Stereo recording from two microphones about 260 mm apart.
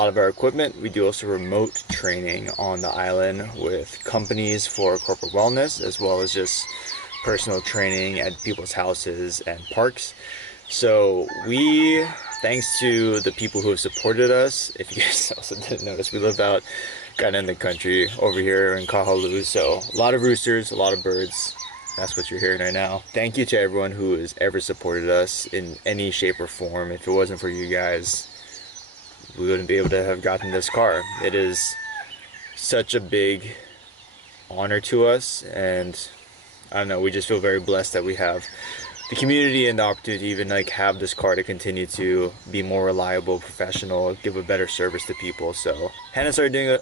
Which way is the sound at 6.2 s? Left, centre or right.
Centre.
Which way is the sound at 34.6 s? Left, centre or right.
Centre.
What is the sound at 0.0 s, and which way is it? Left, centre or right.
Speech, centre.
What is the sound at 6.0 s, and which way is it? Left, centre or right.
Speech, left.